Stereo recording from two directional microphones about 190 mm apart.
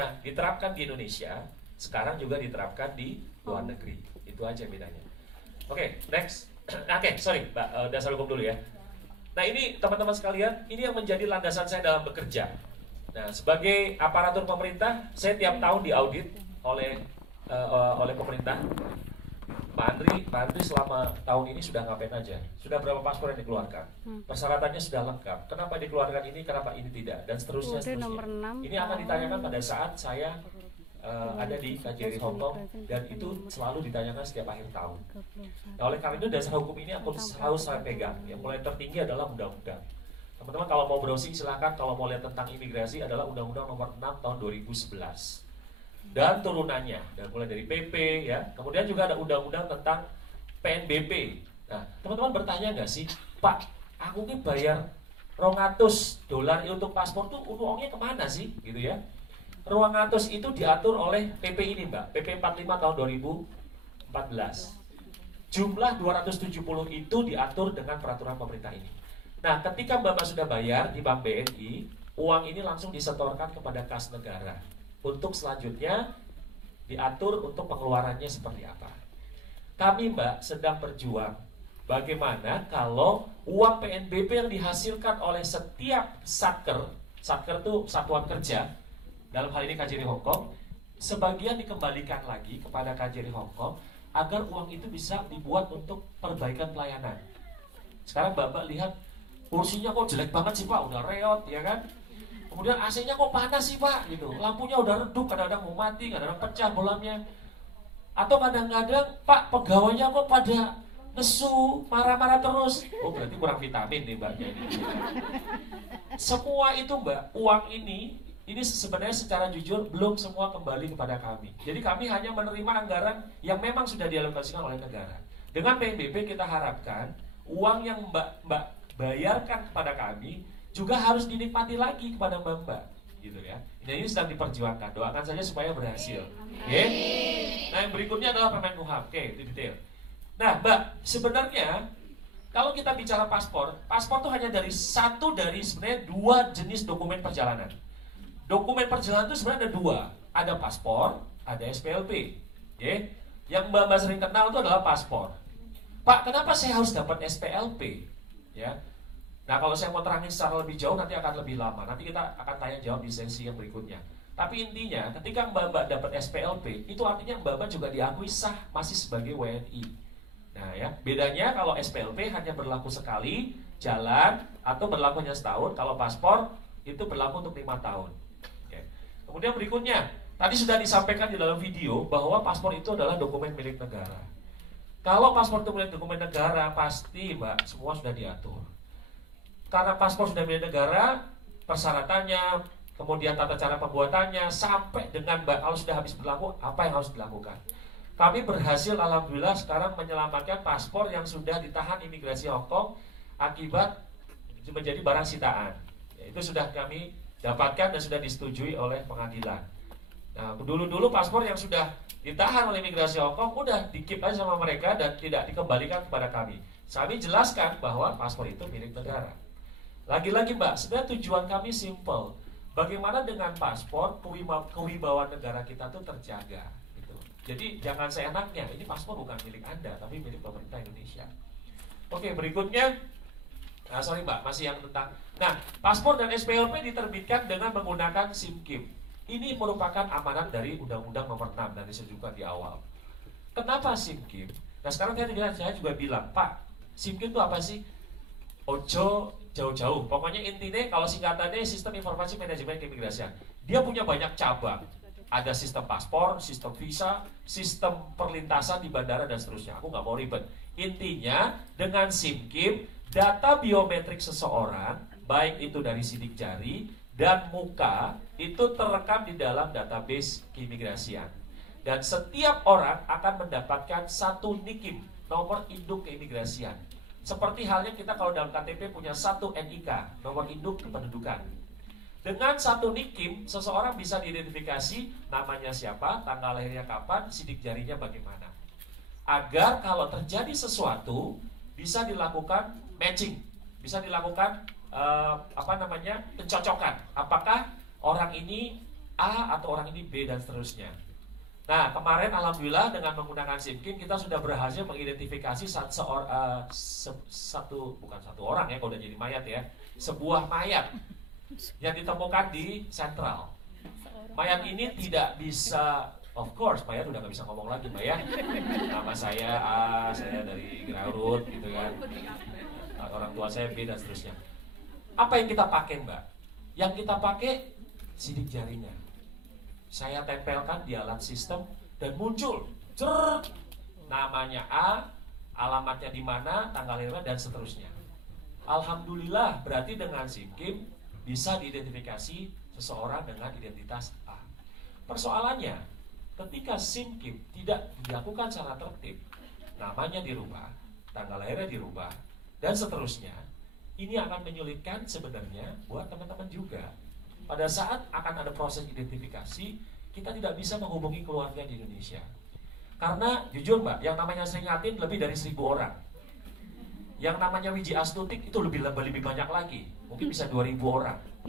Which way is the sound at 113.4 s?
45° right (ahead or behind).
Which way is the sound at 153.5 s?
40° right (ahead or behind).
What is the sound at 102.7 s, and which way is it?
Speech, 40° right (ahead or behind).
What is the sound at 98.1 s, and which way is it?
Speech, 40° right (ahead or behind).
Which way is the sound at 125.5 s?
40° right (ahead or behind).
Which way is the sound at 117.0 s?
40° right (ahead or behind).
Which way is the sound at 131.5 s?
35° right (ahead or behind).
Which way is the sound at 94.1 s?
40° right (ahead or behind).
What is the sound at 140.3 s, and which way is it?
Speech, 35° right (ahead or behind).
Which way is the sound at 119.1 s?
35° right (ahead or behind).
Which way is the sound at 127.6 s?
40° right (ahead or behind).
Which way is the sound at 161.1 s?
40° right (ahead or behind).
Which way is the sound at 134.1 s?
35° right (ahead or behind).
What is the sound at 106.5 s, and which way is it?
Speech, 40° right (ahead or behind).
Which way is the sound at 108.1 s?
40° right (ahead or behind).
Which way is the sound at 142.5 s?
40° right (ahead or behind).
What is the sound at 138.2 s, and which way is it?
Speech, 35° right (ahead or behind).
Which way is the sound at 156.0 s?
35° right (ahead or behind).